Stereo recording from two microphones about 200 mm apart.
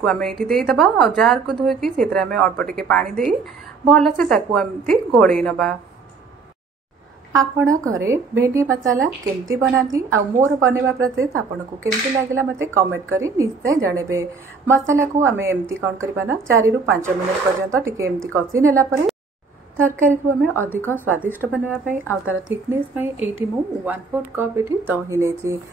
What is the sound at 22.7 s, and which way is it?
A woman's voice, 10° right (ahead or behind).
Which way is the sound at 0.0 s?
5° left (ahead or behind).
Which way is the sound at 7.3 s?
15° right (ahead or behind).